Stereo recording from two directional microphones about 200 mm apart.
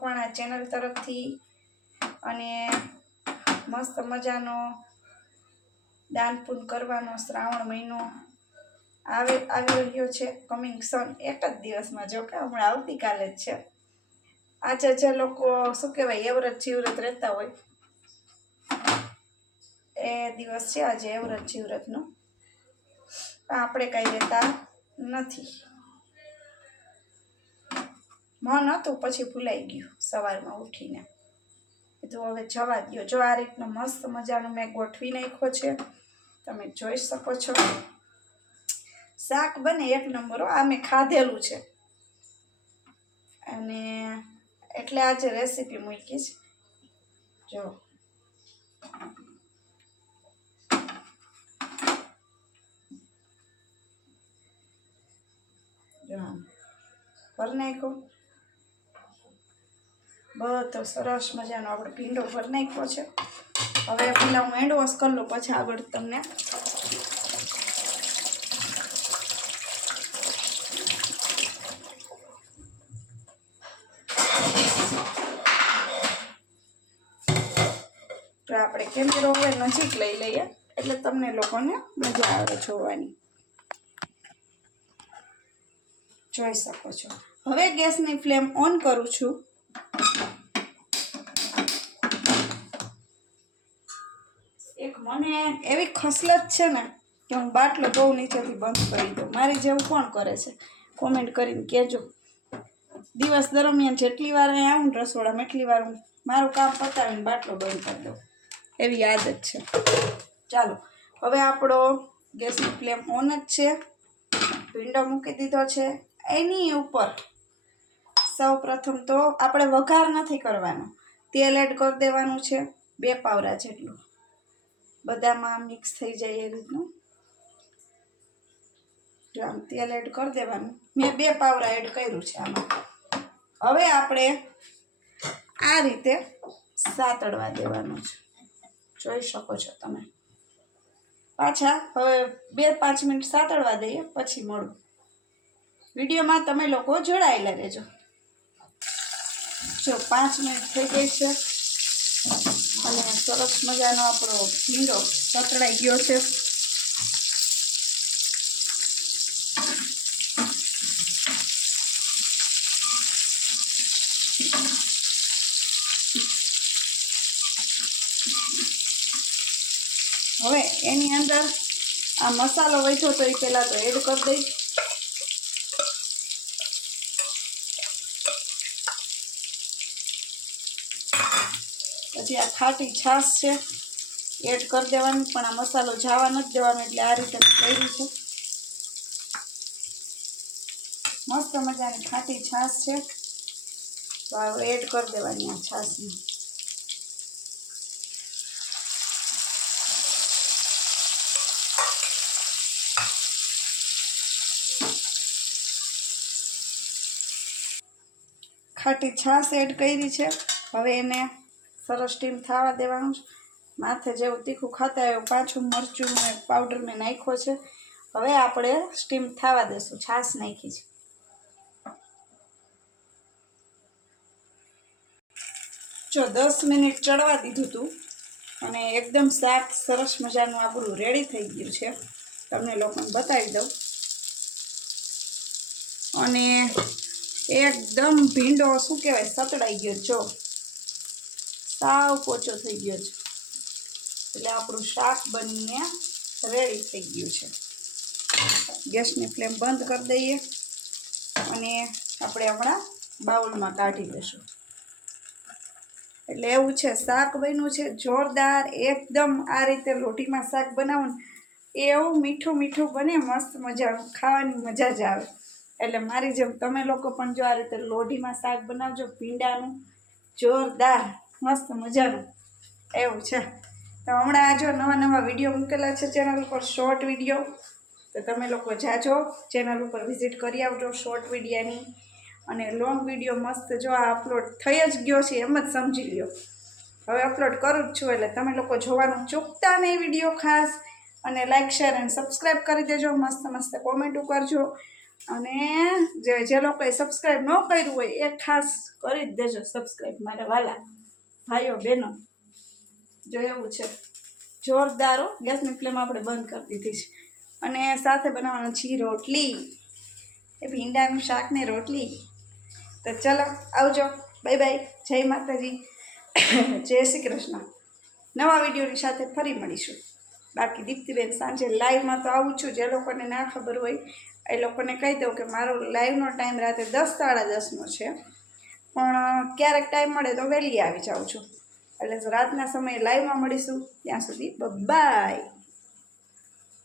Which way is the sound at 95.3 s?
40° right (ahead or behind).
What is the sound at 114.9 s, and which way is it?
Speech, 15° right (ahead or behind).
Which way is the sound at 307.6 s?
5° right (ahead or behind).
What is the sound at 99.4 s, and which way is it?
Speech, 25° right (ahead or behind).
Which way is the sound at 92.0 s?
15° left (ahead or behind).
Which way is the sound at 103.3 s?
25° right (ahead or behind).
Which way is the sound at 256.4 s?
5° right (ahead or behind).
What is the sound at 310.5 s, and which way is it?
A woman's voice, centre (ahead or behind).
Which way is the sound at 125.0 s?
25° right (ahead or behind).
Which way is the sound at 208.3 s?
25° right (ahead or behind).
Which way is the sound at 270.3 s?
Centre (ahead or behind).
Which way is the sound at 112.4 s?
25° right (ahead or behind).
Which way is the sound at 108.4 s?
45° right (ahead or behind).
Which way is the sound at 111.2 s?
15° right (ahead or behind).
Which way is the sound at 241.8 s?
25° right (ahead or behind).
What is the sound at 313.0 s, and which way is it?
A woman's voice, 5° left (ahead or behind).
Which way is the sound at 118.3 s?
25° right (ahead or behind).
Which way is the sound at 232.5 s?
35° right (ahead or behind).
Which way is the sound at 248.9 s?
50° right (ahead or behind).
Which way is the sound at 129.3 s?
25° right (ahead or behind).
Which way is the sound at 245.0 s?
25° right (ahead or behind).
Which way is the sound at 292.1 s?
Centre (ahead or behind).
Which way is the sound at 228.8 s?
35° right (ahead or behind).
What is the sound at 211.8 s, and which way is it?
Speech, 20° right (ahead or behind).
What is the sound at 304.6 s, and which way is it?
Speech, 15° left (ahead or behind).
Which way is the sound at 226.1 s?
30° right (ahead or behind).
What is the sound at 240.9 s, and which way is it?
Frying, 10° left (ahead or behind).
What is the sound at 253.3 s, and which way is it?
Speech, 30° right (ahead or behind).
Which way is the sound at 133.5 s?
20° right (ahead or behind).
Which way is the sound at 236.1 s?
55° right (ahead or behind).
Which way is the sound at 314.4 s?
Centre (ahead or behind).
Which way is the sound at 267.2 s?
15° left (ahead or behind).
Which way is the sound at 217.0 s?
15° right (ahead or behind).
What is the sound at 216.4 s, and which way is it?
Speech, 30° right (ahead or behind).